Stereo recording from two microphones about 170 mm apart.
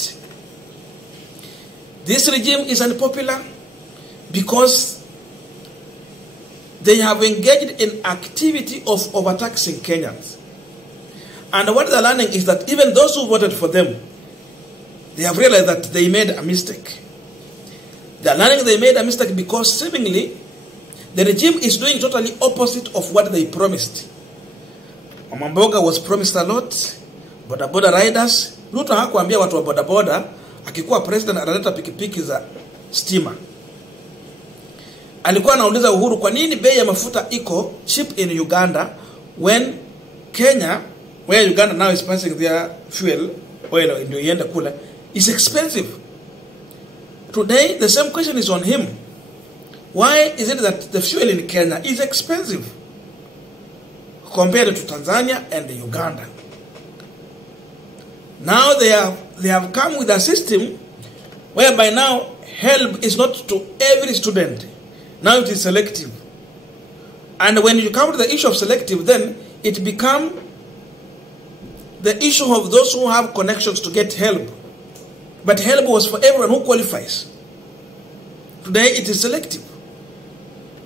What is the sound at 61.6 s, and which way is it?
Speech, centre (ahead or behind).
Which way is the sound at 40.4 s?
Centre (ahead or behind).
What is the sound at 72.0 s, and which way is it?
Speech, centre (ahead or behind).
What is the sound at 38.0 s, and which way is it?
A man's voice, centre (ahead or behind).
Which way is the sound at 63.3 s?
35° left (ahead or behind).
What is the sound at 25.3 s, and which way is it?
A man's voice, centre (ahead or behind).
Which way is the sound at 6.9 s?
Centre (ahead or behind).